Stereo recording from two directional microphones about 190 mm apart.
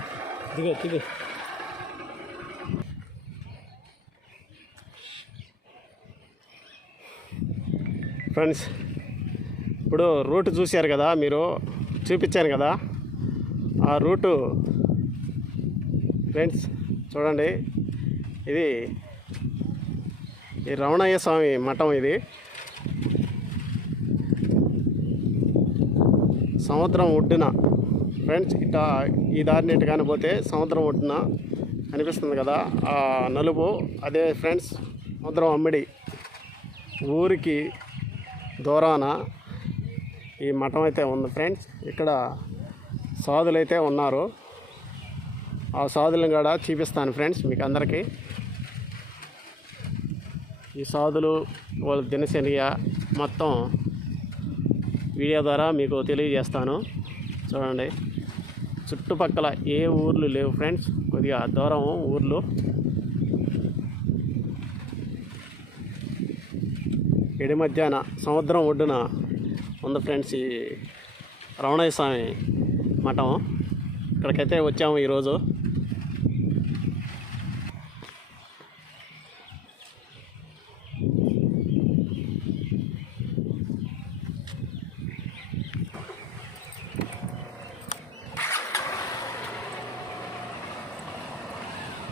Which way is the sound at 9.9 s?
Centre (ahead or behind).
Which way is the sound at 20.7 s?
5° left (ahead or behind).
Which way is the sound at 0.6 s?
35° left (ahead or behind).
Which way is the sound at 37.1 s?
Centre (ahead or behind).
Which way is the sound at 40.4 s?
10° left (ahead or behind).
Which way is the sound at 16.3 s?
5° left (ahead or behind).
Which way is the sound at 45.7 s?
10° left (ahead or behind).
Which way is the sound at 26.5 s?
Centre (ahead or behind).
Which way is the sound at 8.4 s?
Centre (ahead or behind).